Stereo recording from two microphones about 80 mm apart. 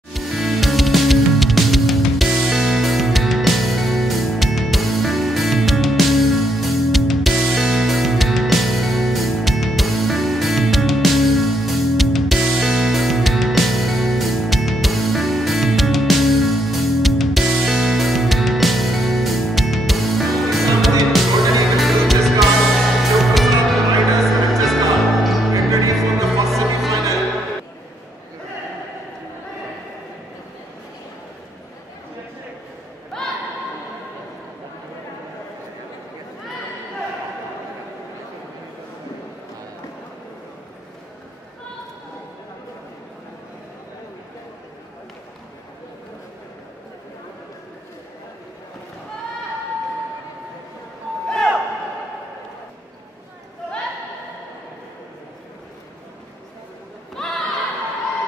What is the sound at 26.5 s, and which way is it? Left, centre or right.
Music, centre.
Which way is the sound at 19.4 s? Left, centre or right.
Centre.